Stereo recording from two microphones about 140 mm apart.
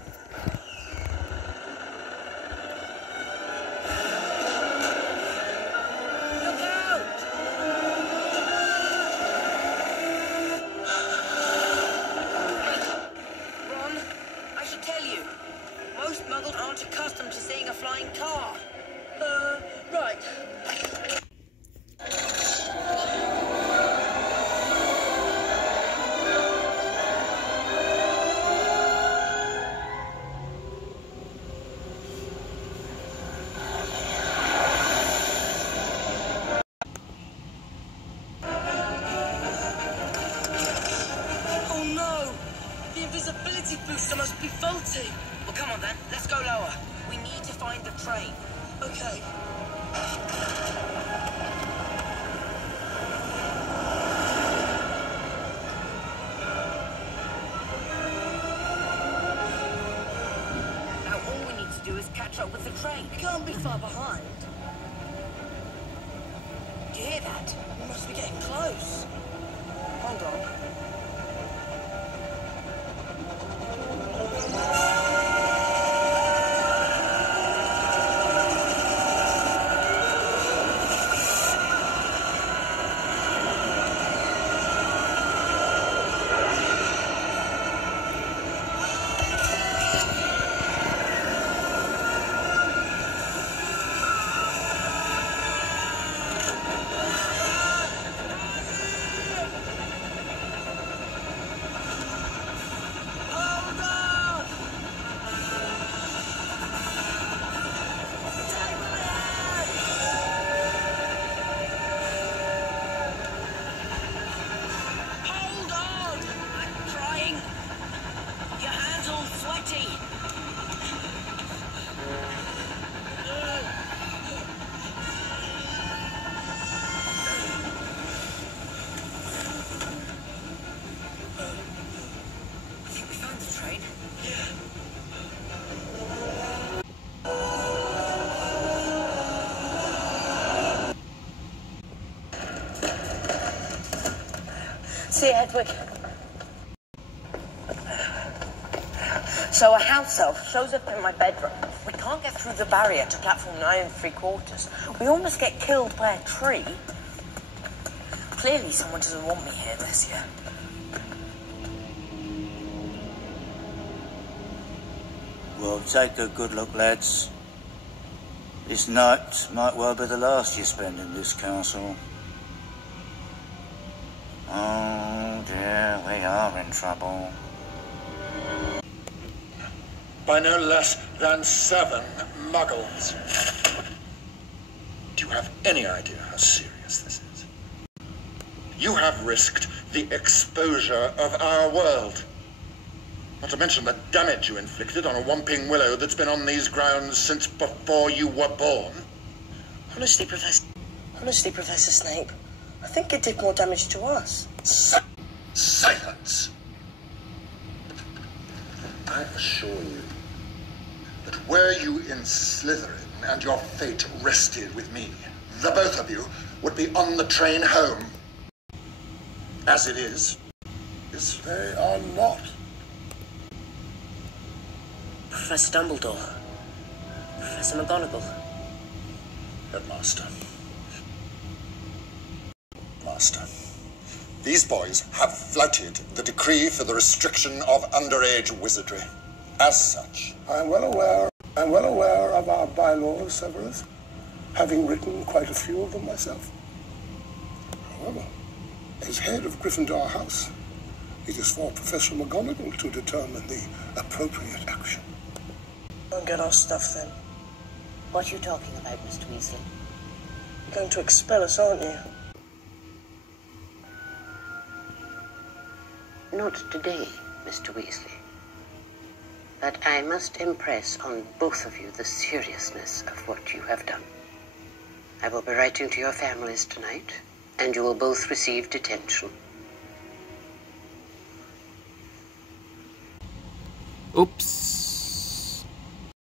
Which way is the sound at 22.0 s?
35° right (ahead or behind).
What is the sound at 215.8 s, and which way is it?
A man's voice, centre (ahead or behind).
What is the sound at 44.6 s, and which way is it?
Music, 5° left (ahead or behind).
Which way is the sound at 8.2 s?
60° right (ahead or behind).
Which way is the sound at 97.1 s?
15° right (ahead or behind).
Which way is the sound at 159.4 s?
35° right (ahead or behind).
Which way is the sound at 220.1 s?
35° left (ahead or behind).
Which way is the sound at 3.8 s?
60° right (ahead or behind).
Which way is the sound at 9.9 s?
55° right (ahead or behind).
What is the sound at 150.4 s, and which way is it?
A woman's voice, 35° right (ahead or behind).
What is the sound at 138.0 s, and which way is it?
Music, 50° right (ahead or behind).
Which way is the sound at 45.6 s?
10° right (ahead or behind).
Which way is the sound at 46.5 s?
5° left (ahead or behind).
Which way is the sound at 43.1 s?
55° right (ahead or behind).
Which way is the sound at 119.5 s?
10° right (ahead or behind).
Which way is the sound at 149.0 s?
30° right (ahead or behind).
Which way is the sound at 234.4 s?
20° left (ahead or behind).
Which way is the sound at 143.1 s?
90° right.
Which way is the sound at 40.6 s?
60° right (ahead or behind).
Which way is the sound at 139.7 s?
50° right (ahead or behind).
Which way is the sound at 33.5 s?
35° right (ahead or behind).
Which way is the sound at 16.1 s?
60° right (ahead or behind).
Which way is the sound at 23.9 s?
35° right (ahead or behind).